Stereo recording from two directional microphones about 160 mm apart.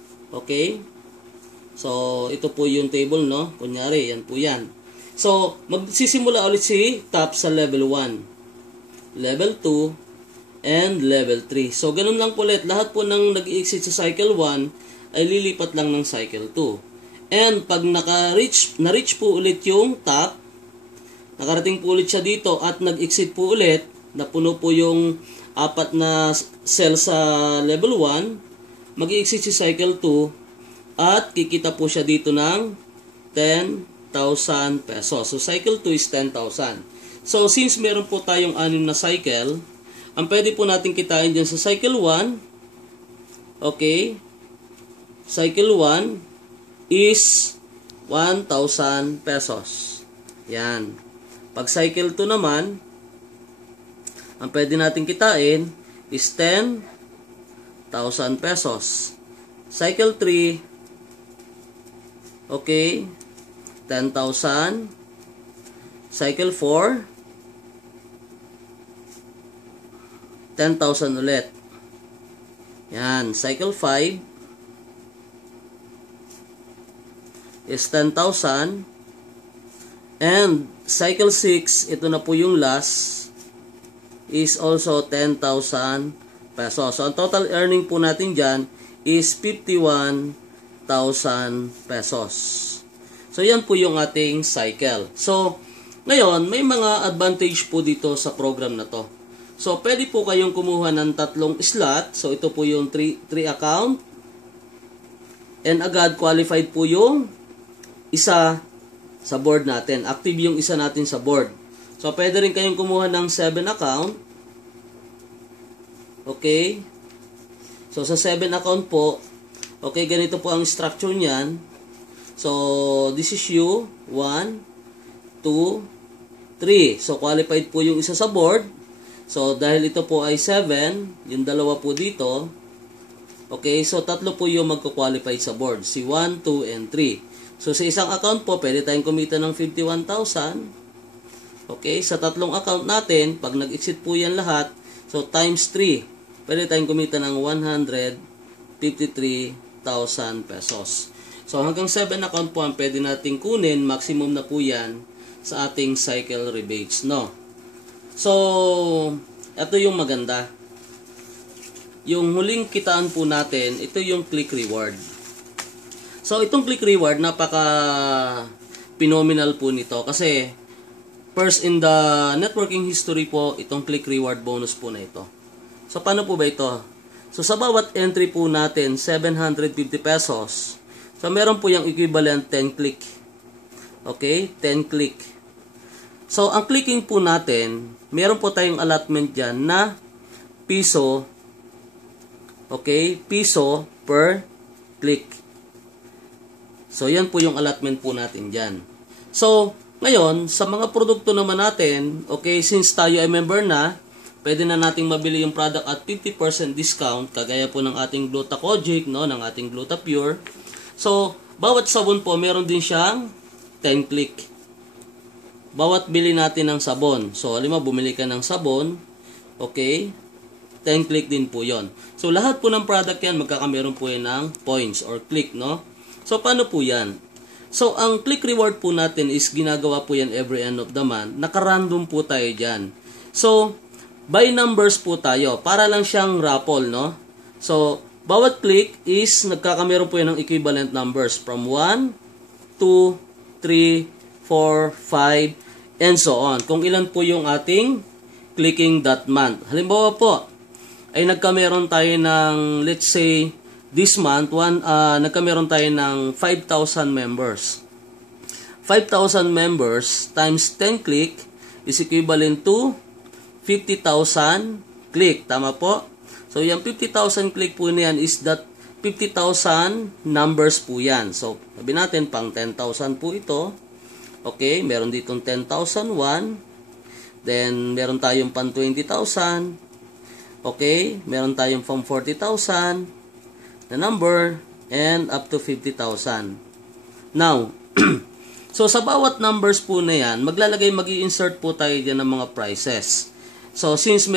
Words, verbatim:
Okay? So, ito po yung table, no? Kunyari, yan po yan. So, magsisimula ulit si top sa level one, level two, and level three. So, ganun lang po ulit. Lahat po ng nag-exit sa cycle one ay lilipat lang ng cycle two. And pag naka-reach, na-reach po ulit yung top, nakarating po ulit siya dito at nag-exit po ulit, napuno po yung apat na cell sa level one, mag-exit si cycle two at kikita po siya dito ng ten thousand pesos. So, cycle two is ten thousand. So, since meron po tayong anim na cycle, ang pwede po natin kitain dyan sa cycle one, okay, cycle one is one thousand pesos. Yan. Pag cycle two naman, ang pwede natin kitain is ten thousand pesos. Cycle three, okay, ten thousand. Cycle four, ten thousand ulit. Yan. Cycle five is ten thousand. And cycle six, ito na po yung last, is also ten thousand pesos. So, ang total earning po natin dyan is fifty-one thousand pesos. So, yan po yung ating cycle. So, ngayon, may mga advantage po dito sa program na to. So, pwede po kayong kumuha ng tatlong slot. So, ito po yung three account. And agad qualified po yung isa sa board natin. Active yung isa natin sa board. So, pwede rin kayong kumuha ng seven account. Okay. So, sa seven account po, okay, ganito po ang structure niyan. So, this is you. one, two, three. So, qualified po yung isa sa board. So, dahil ito po ay seven, yung dalawa po dito, okay, so tatlo po yung magko-qualify sa board. Si one, two, and three. So, sa isang account po, pwede tayong kumita ng fifty-one thousand. Okay, sa tatlong account natin, pag nag-exit po yan lahat, so times three, pwede tayong kumita ng one hundred fifty-three thousand pesos. So, hanggang seven account po ang pwede nating kunin, maximum na po yan sa ating cycle rebates, no? So, ito yung maganda. Yung huling kitaan po natin, ito yung click reward. So, itong click reward, napaka phenomenal po nito. Kasi, first in the networking history po, itong click reward bonus po na ito. So, paano po ba ito? So, sa bawat entry po natin, seven hundred fifty pesos. So, meron po yung equivalent ten click. Okay? ten click. So, ang clicking po natin, meron po tayong allotment dyan na piso, okay, piso per click. So, yan po yung allotment po natin dyan. So, ngayon, sa mga produkto naman natin, okay, since tayo ay member na, pwede na nating mabili yung product at fifty percent discount, kagaya po ng ating Gluta-Kojic, no, ng ating Gluta-Pure. So, bawat sabon po, meron din siyang ten click. Bawat bili natin ng sabon. So, halimbawa, bumili ka ng sabon, okay, ten click din po yon. So, lahat po ng product yan, magkakameron po yan ng points or click, no? So, paano po yan? So, ang click reward po natin is ginagawa po yan every end of the month. Naka-random po tayo dyan. So, by numbers po tayo. Para lang siyang raffle, no? So, bawat click is nagkakameron po yan ng equivalent numbers from one, two, three, four, five, and so on. Kung ilan po yung ating clicking that month. Halimbawa po, ay nagkameron tayo ng, let's say, this month, one, uh, nagkameron tayo ng five thousand members. five thousand members times ten click is equivalent to fifty thousand click. Tama po? So, yung fifty thousand click po niyan is that fifty thousand numbers po yan. So, sabi natin, pang ten thousand po ito. Okay, meron ditong ten thousand one. Then, meron tayong pang twenty thousand. Okay, meron tayong pang forty thousand. The number, and up to fifty thousand. Now, so sa bawat numbers po na yan, maglalagay, mag-i-insert po tayo dyan ng mga prices. So, since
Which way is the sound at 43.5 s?
30° right (ahead or behind).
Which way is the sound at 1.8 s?
40° right (ahead or behind).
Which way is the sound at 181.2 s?
15° right (ahead or behind).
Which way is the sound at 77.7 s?
10° right (ahead or behind).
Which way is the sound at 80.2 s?
15° right (ahead or behind).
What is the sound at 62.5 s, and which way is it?
Speech, 10° right (ahead or behind).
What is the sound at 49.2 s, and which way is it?
Speech, 15° right (ahead or behind).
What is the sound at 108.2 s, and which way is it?
Speech, 25° right (ahead or behind).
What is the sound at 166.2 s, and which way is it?
Speech, 35° right (ahead or behind).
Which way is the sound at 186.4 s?
20° right (ahead or behind).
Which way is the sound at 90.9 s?
15° right (ahead or behind).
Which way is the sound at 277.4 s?
20° right (ahead or behind).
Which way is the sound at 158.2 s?
35° right (ahead or behind).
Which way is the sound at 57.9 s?
10° right (ahead or behind).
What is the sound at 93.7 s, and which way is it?
Speech, 35° right (ahead or behind).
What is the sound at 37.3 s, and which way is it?
Speech, 45° right (ahead or behind).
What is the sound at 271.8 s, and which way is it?
Speech, 20° right (ahead or behind).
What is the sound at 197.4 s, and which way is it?
Speech, 25° right (ahead or behind).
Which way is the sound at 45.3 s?
35° right (ahead or behind).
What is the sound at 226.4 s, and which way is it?
Speech, 35° right (ahead or behind).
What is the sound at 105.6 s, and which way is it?
Speech, 20° right (ahead or behind).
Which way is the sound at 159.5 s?
35° right (ahead or behind).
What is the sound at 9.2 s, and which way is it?
Speech, 40° right (ahead or behind).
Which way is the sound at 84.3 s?
15° right (ahead or behind).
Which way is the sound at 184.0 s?
15° right (ahead or behind).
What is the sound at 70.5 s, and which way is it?
Speech, 10° right (ahead or behind).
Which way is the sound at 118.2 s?
25° right (ahead or behind).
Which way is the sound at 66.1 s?
15° right (ahead or behind).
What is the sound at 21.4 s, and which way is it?
Speech, 40° right (ahead or behind).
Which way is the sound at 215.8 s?
40° right (ahead or behind).